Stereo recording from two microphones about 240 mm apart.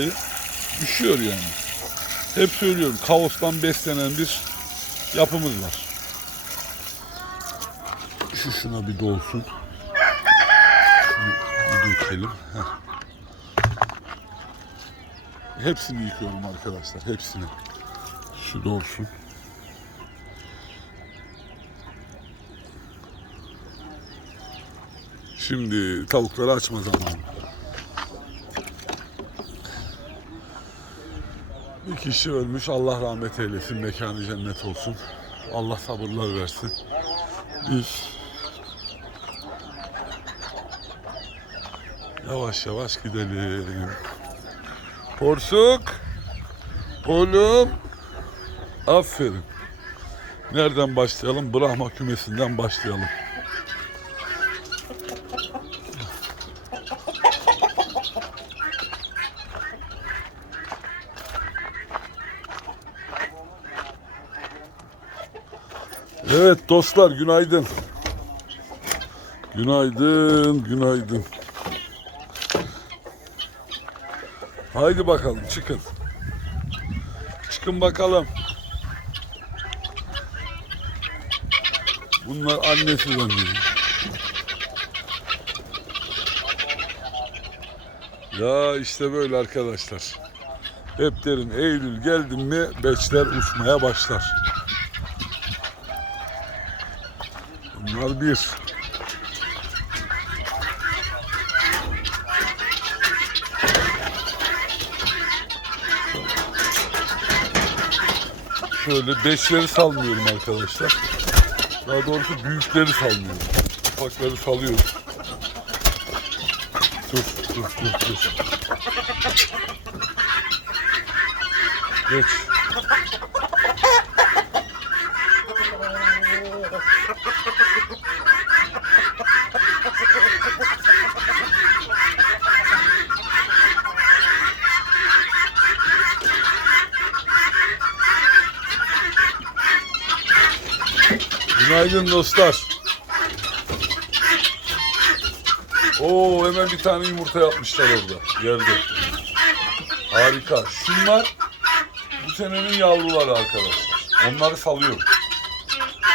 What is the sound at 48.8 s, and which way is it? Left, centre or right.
Speech, centre.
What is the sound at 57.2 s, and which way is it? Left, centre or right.
Chicken, left.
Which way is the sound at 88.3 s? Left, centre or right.
Centre.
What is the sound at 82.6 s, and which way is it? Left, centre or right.
Fowl, left.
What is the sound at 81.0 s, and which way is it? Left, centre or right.
Fowl, left.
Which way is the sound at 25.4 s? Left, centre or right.
Centre.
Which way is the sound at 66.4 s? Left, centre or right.
Centre.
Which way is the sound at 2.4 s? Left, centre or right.
Centre.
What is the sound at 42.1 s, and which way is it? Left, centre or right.
Speech, centre.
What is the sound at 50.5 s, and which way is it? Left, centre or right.
Speech, centre.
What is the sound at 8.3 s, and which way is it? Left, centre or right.
Speech, left.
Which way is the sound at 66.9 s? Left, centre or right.
Centre.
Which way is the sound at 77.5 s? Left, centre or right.
Centre.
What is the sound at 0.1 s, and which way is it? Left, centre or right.
Water, centre.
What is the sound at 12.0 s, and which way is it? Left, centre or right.
Speech, centre.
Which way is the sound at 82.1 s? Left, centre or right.
Left.